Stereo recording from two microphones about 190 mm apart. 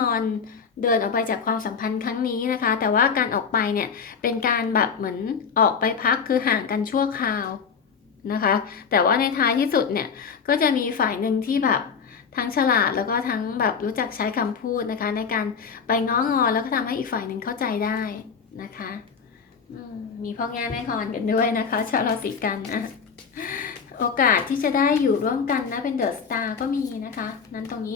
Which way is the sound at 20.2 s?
45° left (ahead or behind).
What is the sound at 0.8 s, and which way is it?
A woman's voice, 45° left (ahead or behind).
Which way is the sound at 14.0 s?
50° left (ahead or behind).